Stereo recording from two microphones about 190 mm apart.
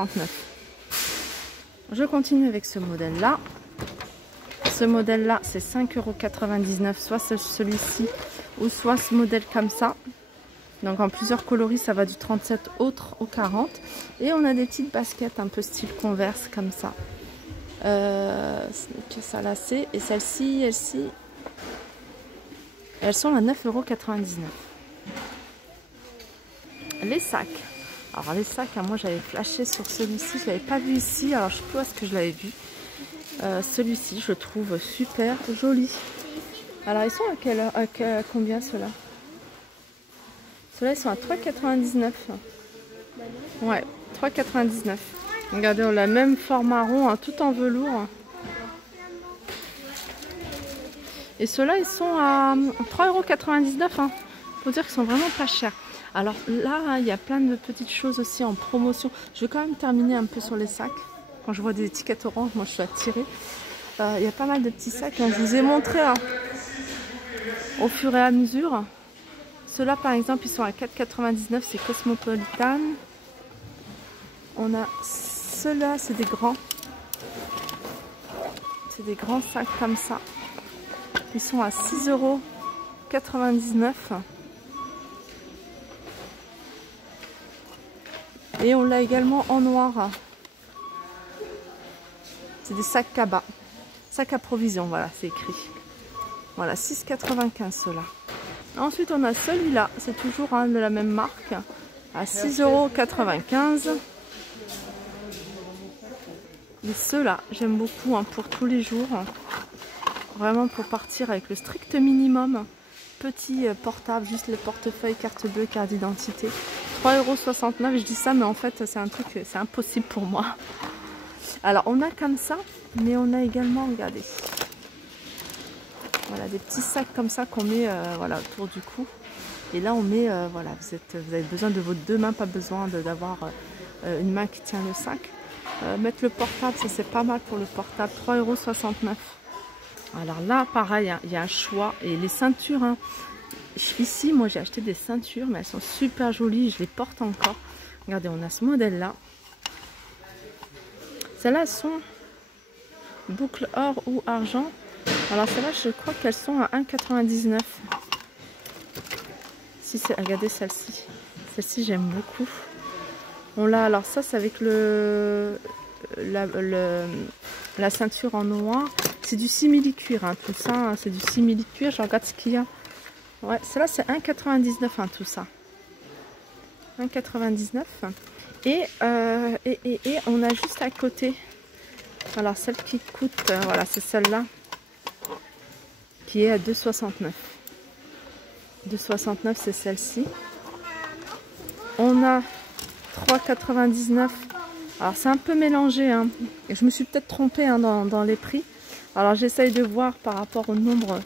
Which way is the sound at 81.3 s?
10° right (ahead or behind).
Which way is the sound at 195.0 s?
5° right (ahead or behind).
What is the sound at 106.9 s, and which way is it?
Speech, 10° right (ahead or behind).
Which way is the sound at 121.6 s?
10° right (ahead or behind).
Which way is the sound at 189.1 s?
10° right (ahead or behind).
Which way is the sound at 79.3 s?
10° right (ahead or behind).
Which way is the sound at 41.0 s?
10° left (ahead or behind).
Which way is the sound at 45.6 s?
5° right (ahead or behind).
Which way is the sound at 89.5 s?
30° right (ahead or behind).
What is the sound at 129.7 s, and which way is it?
Speech, 10° right (ahead or behind).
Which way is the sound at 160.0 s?
10° right (ahead or behind).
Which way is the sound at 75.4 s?
15° right (ahead or behind).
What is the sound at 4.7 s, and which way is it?
Speech, 10° right (ahead or behind).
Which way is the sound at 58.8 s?
35° right (ahead or behind).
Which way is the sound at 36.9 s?
10° left (ahead or behind).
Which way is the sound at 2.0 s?
5° right (ahead or behind).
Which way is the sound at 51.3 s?
5° right (ahead or behind).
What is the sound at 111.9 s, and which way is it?
Speech, 5° right (ahead or behind).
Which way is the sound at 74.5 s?
15° right (ahead or behind).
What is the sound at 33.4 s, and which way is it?
Speech, 10° right (ahead or behind).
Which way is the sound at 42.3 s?
20° left (ahead or behind).